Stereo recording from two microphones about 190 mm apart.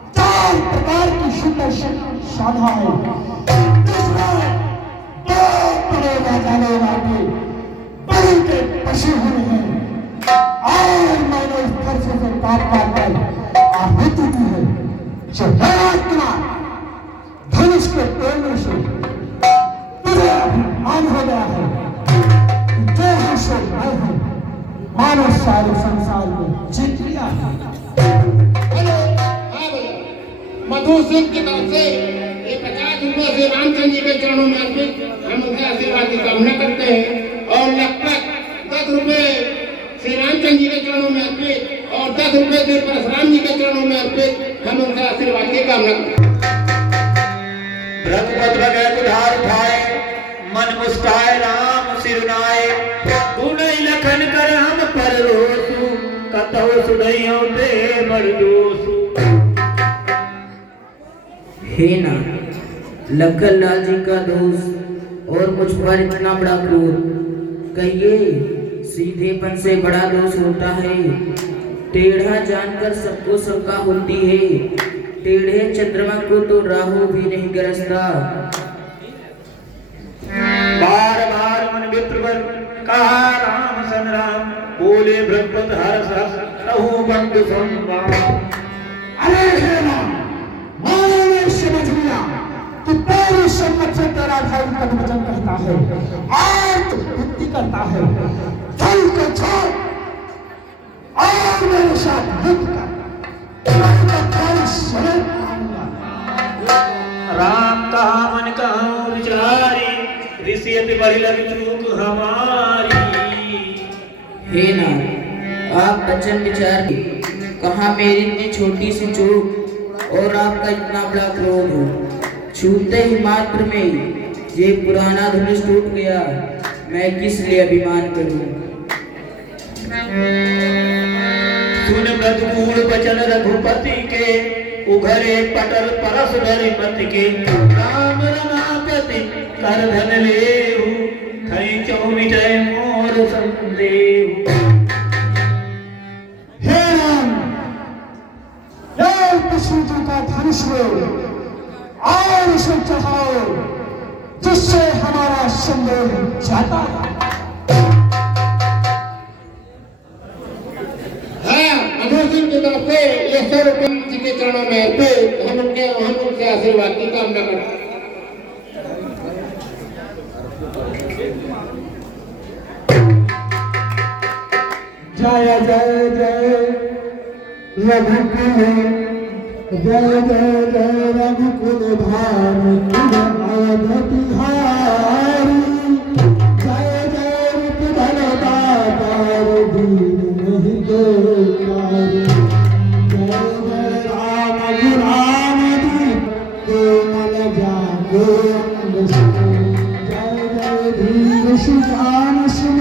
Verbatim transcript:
चार प्रकार की सुंदर शाखाएं, बड़े राजाओं के बड़े के पशु हुए हैं और मैंने इस फरसे से काट काट कर आहुति दी है। जो आत्मा धनुष के तोड़ने से तुझे अभिमान हो गया है, जो है सो मैं हूँ, मानो सारे संसार को जीत लिया है। हेलो, हाँ भैया, मधुसूदन के तरफ से ये पचास रुपये से रामचंद्र जी के चरणों में अर्पित हम उनके आशीर्वाद की कामना करते हैं और लगभग दस रुपये श्री रामचंद्र जी के चरणों में अर्पित और दस रुपये से परशुराम जी के चरणों में अर्पित हम उनका आशीर्वाद की कामना करते हैं। रघुपत बगैर उधार उठाए, मन मुस्काए राम सिरुनाए, गुणई लखन कर हम पर रोसु, कतहु सुनइयो ते बड़ दोसु। हे नाथ, लखन लाल जी का दोष और मुझ पर इतना बड़ा क्रोध, कहिए सीधेपन से बड़ा दोष होता है। टेढ़ा जानकर सबको शंका होती है, टेढ़े चंद्रमा को तो राहु भी नहीं गरजता। बार बार मन मित्रवर कहा राम सन राम, बोले ब्रह्मपत हर्ष हर्ष कहूँ बंधु संवाद। अरे हे राम, मैंने समझ लिया कि तेरी सम्मत से तेरा भाई कदमचन करता है और भक्ति करता है। चल को छोड़ और मेरे साथ युद्ध कर, राम कहा मन कहूँ विचारी, ऋषियत बड़ी लग चूक हमारी। हे नाथ, आप बचन विचार कहा मेरी इतनी छोटी सी चूक और आपका इतना बड़ा क्रोध हो। छूते ही मात्र में ये पुराना धनुष टूट गया, मैं किस लिए अभिमान करूं। सुन मृदुगूढ़ बचन रघुपति के, उघरे पटल परस धरिपति के। राम रमापति कर धन लेहु, थई चौमिटय मोर संदेहु। हे राम, ये पशुओं का धनुष लो और उसे चढ़ाओ, जिससे हमारा संदेह जाता है। मधुसूदन की तरफ से ये सौ रुपये जी के चरणों में अर्पित हम उनके हम उनसे आशीर्वाद की कामना करते हैं। जय जय जय रघुकुल, जय जय जय रघुकुल भानु अवधि हारी, जय जय रूप धन दाता दीन नहीं दो। जय जय धीर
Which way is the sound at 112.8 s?
65° left (ahead or behind).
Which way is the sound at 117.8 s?
60° left (ahead or behind).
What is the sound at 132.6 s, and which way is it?
Speech, 65° left (ahead or behind).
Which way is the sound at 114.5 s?
65° left (ahead or behind).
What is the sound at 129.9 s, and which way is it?
Music, 60° left (ahead or behind).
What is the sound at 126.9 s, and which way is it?
Speech, 65° left (ahead or behind).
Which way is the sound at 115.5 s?
70° left (ahead or behind).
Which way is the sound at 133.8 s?
60° left (ahead or behind).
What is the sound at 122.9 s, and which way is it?
Speech, 65° left (ahead or behind).